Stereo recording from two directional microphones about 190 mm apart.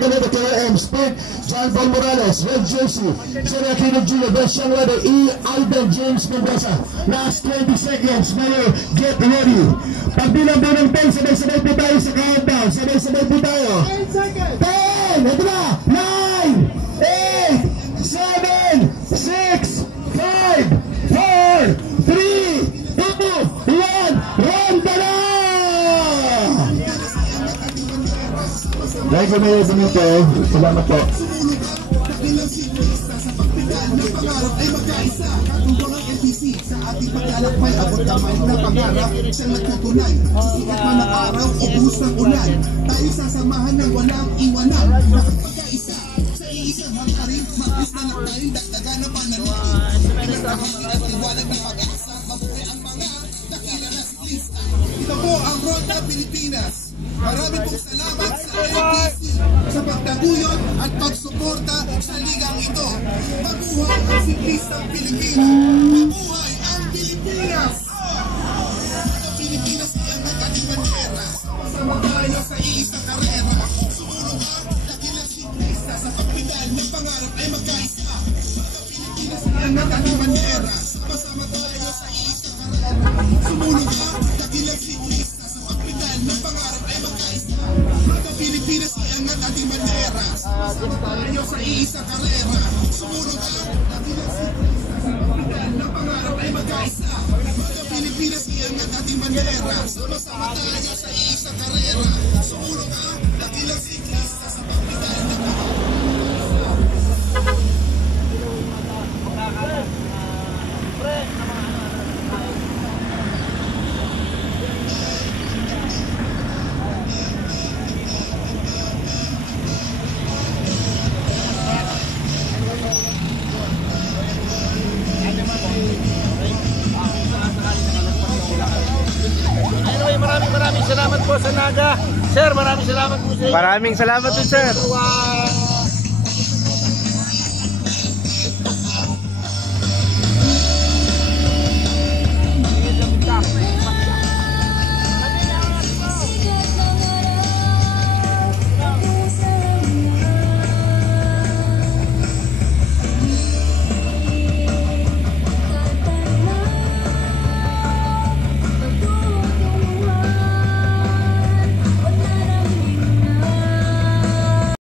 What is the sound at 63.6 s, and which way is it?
Music, 50° right (ahead or behind).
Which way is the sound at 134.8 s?
50° left (ahead or behind).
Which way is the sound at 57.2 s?
35° left (ahead or behind).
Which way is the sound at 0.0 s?
20° right (ahead or behind).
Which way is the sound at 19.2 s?
40° right (ahead or behind).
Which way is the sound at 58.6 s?
35° left (ahead or behind).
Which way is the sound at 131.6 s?
15° right (ahead or behind).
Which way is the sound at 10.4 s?
45° right (ahead or behind).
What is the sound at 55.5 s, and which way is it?
Music, 30° left (ahead or behind).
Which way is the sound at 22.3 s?
25° right (ahead or behind).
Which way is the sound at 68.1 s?
35° right (ahead or behind).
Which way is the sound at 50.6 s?
30° left (ahead or behind).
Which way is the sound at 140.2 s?
25° right (ahead or behind).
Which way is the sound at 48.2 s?
35° left (ahead or behind).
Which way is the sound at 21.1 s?
40° right (ahead or behind).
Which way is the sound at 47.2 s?
35° left (ahead or behind).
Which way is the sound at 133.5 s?
15° left (ahead or behind).